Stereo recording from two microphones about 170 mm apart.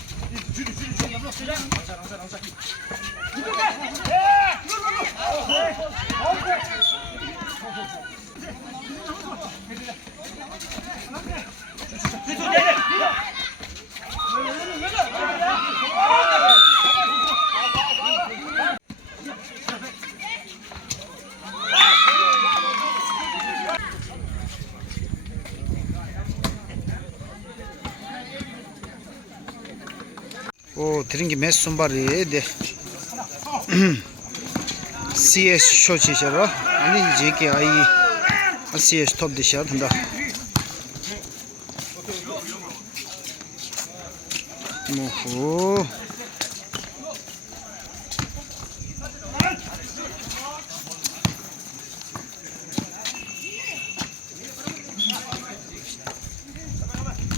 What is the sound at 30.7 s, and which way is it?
Speech, 10° left (ahead or behind).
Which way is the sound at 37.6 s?
80° right.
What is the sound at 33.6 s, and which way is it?
Speech, centre (ahead or behind).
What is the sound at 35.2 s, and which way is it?
Speech, 5° left (ahead or behind).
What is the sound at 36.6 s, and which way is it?
Speech, 75° right (ahead or behind).